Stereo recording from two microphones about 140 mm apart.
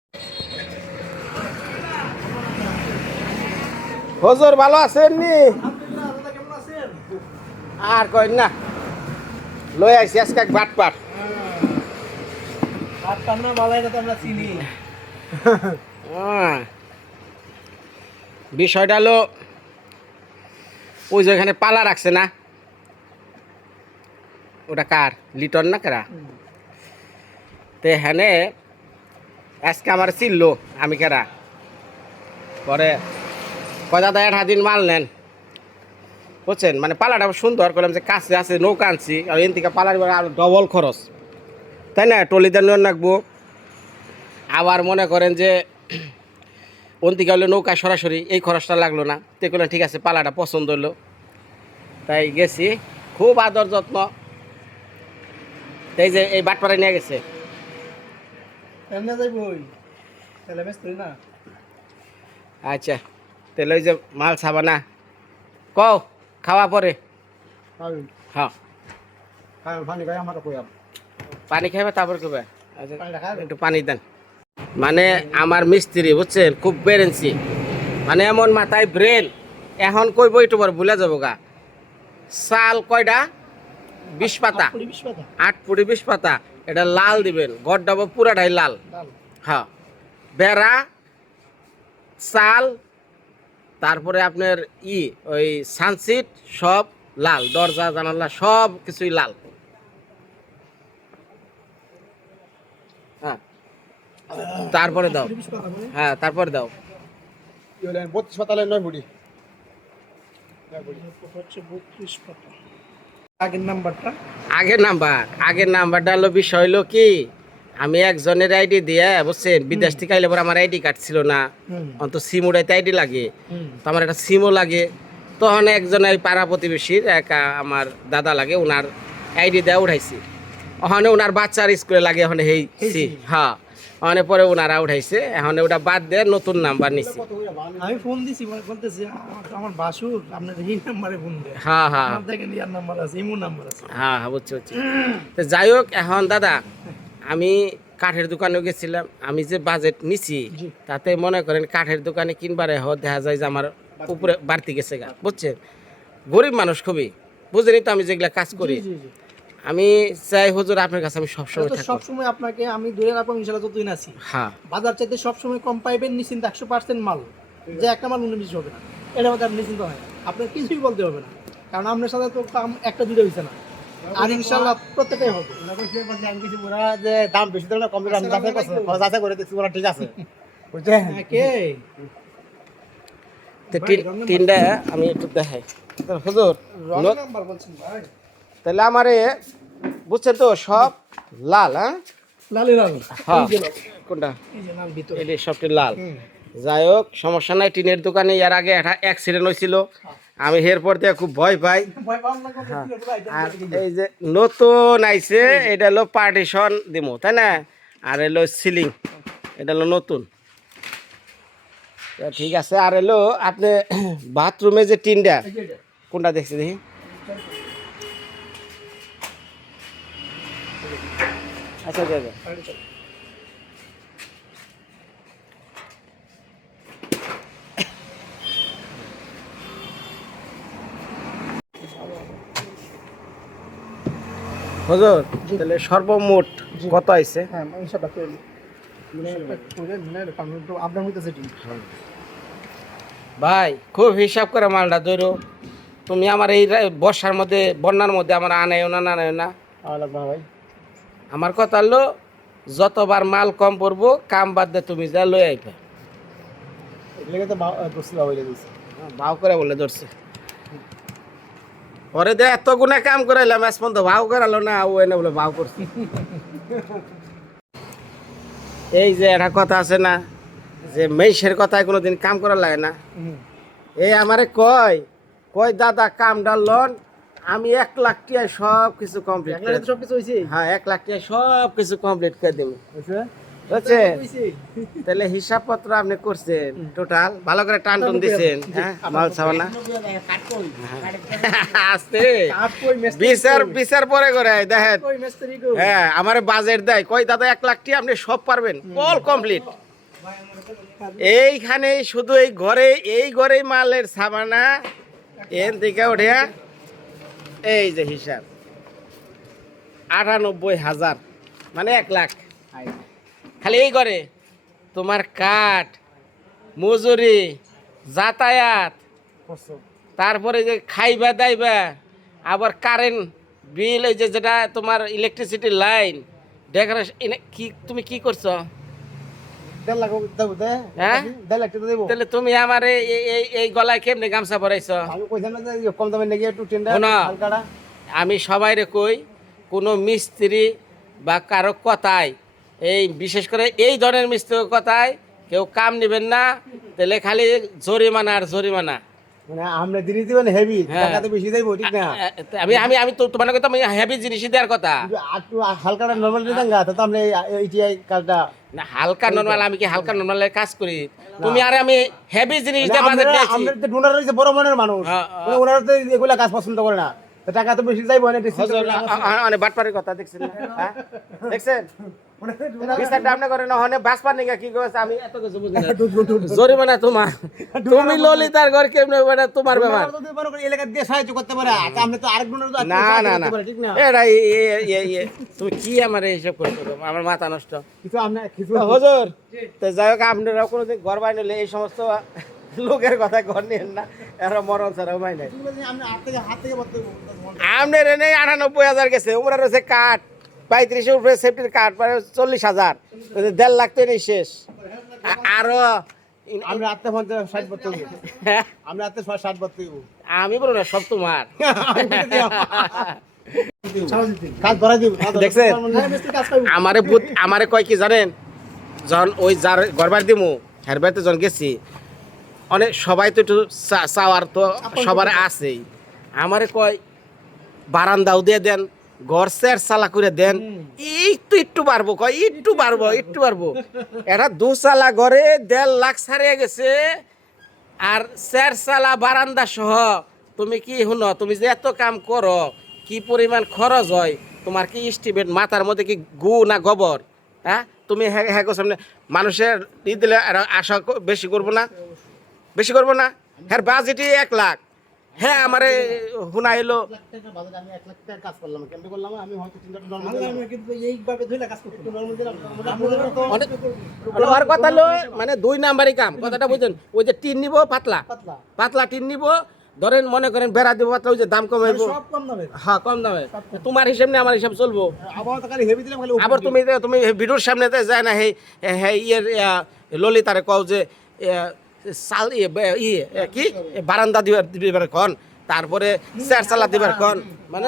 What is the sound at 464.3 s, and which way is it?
A man's voice, 15° left (ahead or behind).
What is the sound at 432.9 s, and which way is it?
A man's voice, 15° left (ahead or behind).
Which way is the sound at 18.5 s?
45° right (ahead or behind).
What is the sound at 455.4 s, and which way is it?
A man's voice, 15° left (ahead or behind).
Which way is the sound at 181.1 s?
20° right (ahead or behind).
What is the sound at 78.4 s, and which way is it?
A man's voice, 20° left (ahead or behind).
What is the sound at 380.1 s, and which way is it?
Speech, centre (ahead or behind).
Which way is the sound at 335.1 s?
30° right (ahead or behind).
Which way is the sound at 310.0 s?
15° left (ahead or behind).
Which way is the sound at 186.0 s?
15° right (ahead or behind).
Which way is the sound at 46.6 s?
35° right (ahead or behind).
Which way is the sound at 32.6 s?
25° right (ahead or behind).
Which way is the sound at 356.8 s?
30° right (ahead or behind).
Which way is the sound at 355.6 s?
30° right (ahead or behind).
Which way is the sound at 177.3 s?
15° right (ahead or behind).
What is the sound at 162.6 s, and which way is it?
A man's voice, 10° right (ahead or behind).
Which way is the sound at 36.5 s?
30° right (ahead or behind).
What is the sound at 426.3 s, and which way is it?
A man's voice, 15° left (ahead or behind).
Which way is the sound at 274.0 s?
30° left (ahead or behind).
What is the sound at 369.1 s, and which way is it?
A man's voice, 30° right (ahead or behind).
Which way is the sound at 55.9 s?
15° right (ahead or behind).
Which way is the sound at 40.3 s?
65° right (ahead or behind).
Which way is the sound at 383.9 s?
30° right (ahead or behind).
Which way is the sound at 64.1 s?
45° right (ahead or behind).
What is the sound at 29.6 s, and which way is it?
Speech, 25° right (ahead or behind).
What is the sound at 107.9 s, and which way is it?
Speech, 10° left (ahead or behind).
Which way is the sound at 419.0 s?
5° right (ahead or behind).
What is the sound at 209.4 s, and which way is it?
Speech, 5° right (ahead or behind).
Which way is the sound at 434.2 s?
30° right (ahead or behind).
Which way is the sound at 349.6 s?
30° right (ahead or behind).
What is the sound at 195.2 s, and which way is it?
Speech, 10° right (ahead or behind).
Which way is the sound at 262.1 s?
Centre (ahead or behind).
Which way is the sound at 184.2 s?
20° right (ahead or behind).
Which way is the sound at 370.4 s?
5° left (ahead or behind).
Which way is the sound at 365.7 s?
25° right (ahead or behind).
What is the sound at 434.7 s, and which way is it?
Speech, 15° right (ahead or behind).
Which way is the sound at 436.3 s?
15° left (ahead or behind).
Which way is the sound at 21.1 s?
30° right (ahead or behind).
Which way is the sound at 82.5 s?
Centre (ahead or behind).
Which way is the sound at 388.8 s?
55° right (ahead or behind).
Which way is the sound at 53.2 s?
25° right (ahead or behind).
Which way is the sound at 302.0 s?
10° right (ahead or behind).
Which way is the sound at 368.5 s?
45° right (ahead or behind).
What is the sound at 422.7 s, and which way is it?
Speech, 10° right (ahead or behind).